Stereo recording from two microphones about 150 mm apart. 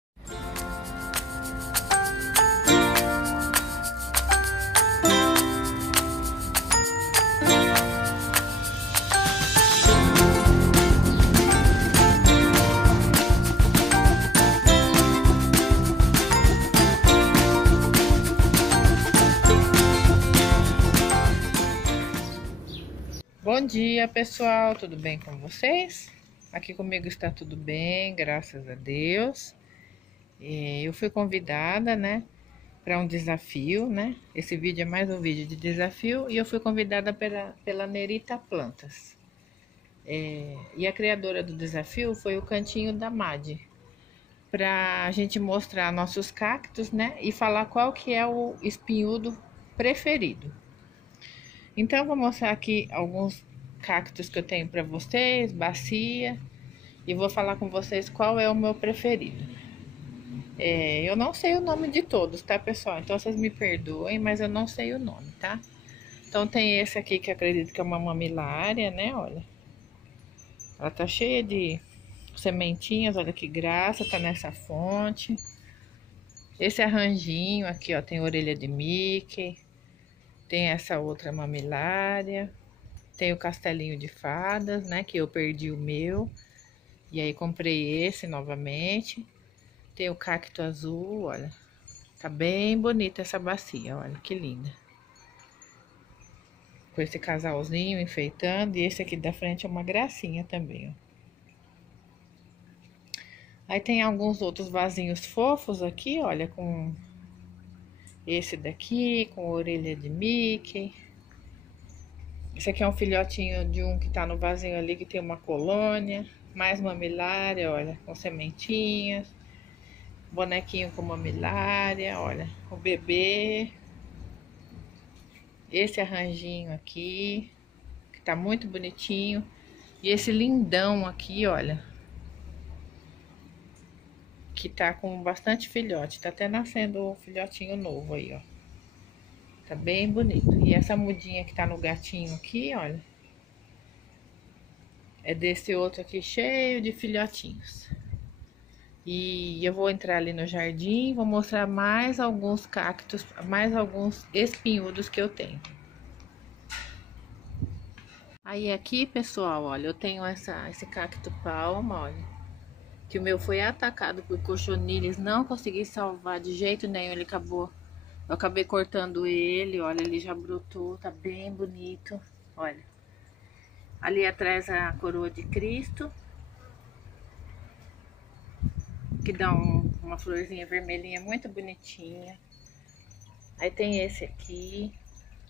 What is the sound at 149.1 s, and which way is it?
Speech, 15° left (ahead or behind).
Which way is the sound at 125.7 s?
15° left (ahead or behind).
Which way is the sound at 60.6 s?
15° left (ahead or behind).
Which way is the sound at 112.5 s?
20° left (ahead or behind).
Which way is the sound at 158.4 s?
20° left (ahead or behind).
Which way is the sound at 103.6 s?
Centre (ahead or behind).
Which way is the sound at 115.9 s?
15° left (ahead or behind).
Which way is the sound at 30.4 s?
5° left (ahead or behind).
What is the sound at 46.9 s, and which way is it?
A woman's voice, 10° right (ahead or behind).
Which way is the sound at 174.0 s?
5° right (ahead or behind).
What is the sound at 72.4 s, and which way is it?
Speech, 20° left (ahead or behind).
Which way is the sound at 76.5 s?
10° left (ahead or behind).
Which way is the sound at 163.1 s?
15° left (ahead or behind).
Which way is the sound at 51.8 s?
10° left (ahead or behind).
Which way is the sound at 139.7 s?
35° left (ahead or behind).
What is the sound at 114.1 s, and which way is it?
A woman's voice, 15° left (ahead or behind).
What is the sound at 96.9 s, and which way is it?
A woman's voice, 10° left (ahead or behind).